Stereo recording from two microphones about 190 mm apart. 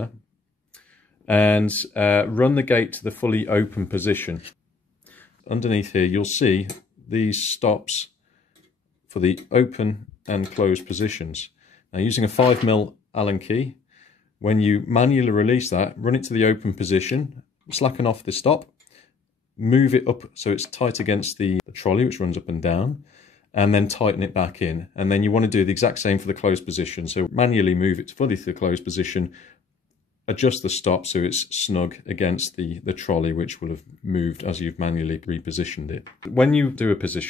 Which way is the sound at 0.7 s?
5° left (ahead or behind).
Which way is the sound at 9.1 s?
35° left (ahead or behind).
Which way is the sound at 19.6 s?
30° left (ahead or behind).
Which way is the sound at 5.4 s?
35° left (ahead or behind).